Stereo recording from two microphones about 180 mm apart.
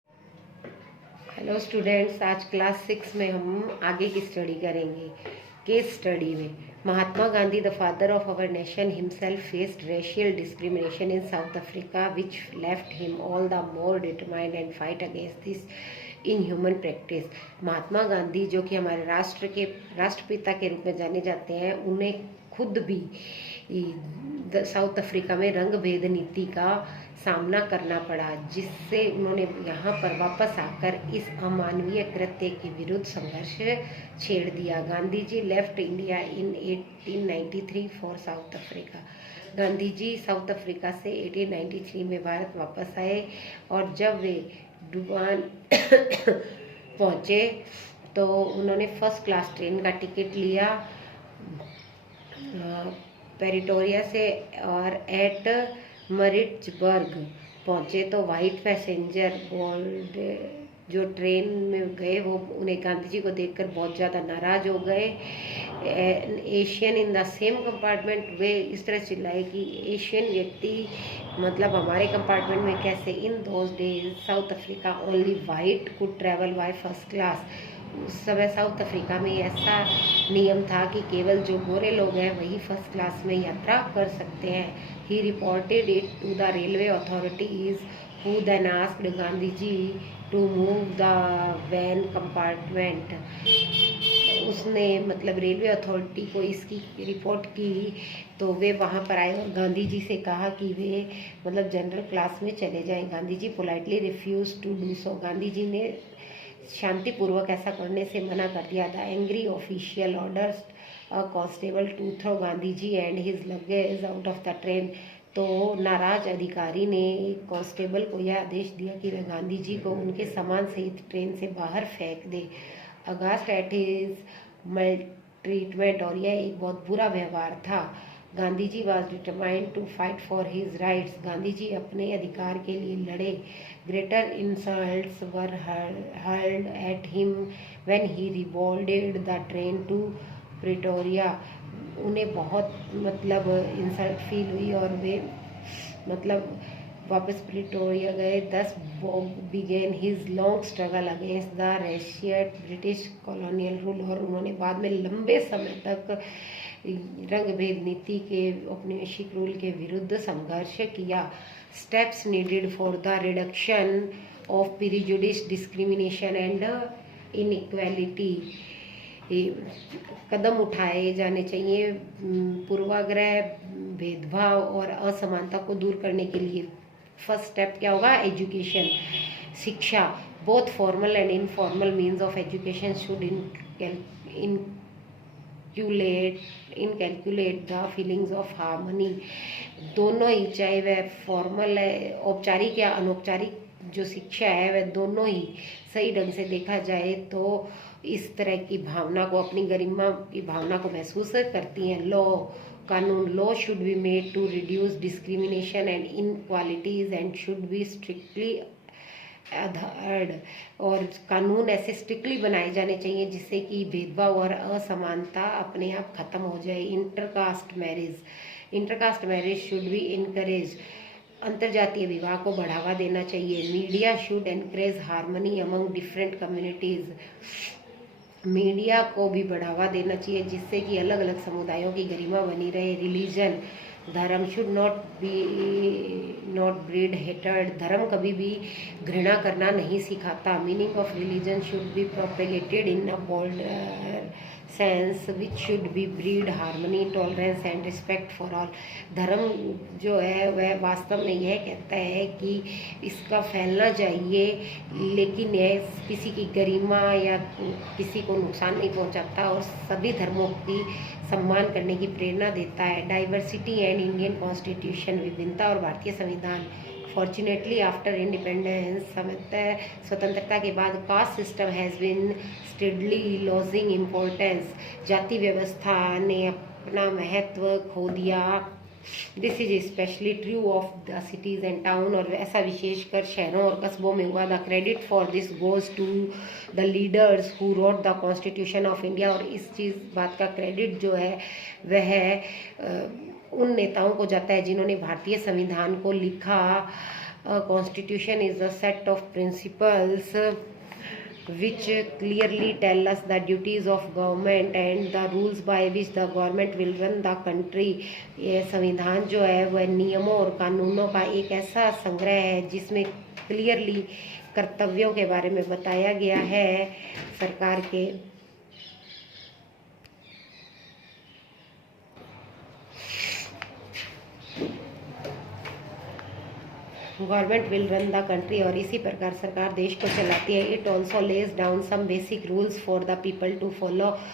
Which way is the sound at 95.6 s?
55° right (ahead or behind).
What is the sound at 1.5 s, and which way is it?
Speech, 50° right (ahead or behind).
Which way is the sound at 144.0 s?
45° right (ahead or behind).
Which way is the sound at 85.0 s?
50° right (ahead or behind).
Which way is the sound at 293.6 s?
50° right (ahead or behind).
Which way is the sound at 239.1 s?
55° right (ahead or behind).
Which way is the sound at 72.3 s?
50° right (ahead or behind).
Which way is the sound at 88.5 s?
50° right (ahead or behind).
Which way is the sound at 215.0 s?
50° right (ahead or behind).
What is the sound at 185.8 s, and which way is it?
A woman's voice, 45° right (ahead or behind).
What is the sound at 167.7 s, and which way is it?
A woman's voice, 50° right (ahead or behind).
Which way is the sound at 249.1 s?
45° right (ahead or behind).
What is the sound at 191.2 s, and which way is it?
A woman's voice, 50° right (ahead or behind).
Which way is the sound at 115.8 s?
50° right (ahead or behind).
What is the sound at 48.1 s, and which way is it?
A woman's voice, 50° right (ahead or behind).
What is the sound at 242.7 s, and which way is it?
A woman's voice, 45° right (ahead or behind).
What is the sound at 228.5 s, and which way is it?
Speech, 50° right (ahead or behind).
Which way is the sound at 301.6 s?
45° right (ahead or behind).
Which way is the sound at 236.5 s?
50° right (ahead or behind).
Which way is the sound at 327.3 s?
40° right (ahead or behind).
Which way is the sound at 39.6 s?
55° right (ahead or behind).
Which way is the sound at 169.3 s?
50° right (ahead or behind).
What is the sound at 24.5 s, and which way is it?
A woman's voice, 55° right (ahead or behind).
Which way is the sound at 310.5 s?
45° right (ahead or behind).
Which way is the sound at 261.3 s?
50° right (ahead or behind).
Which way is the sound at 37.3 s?
55° right (ahead or behind).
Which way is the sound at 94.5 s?
50° right (ahead or behind).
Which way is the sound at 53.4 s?
55° right (ahead or behind).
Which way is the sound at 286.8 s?
50° right (ahead or behind).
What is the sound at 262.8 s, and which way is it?
A woman's voice, 45° right (ahead or behind).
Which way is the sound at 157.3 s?
45° right (ahead or behind).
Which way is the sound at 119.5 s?
45° right (ahead or behind).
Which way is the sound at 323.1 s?
55° right (ahead or behind).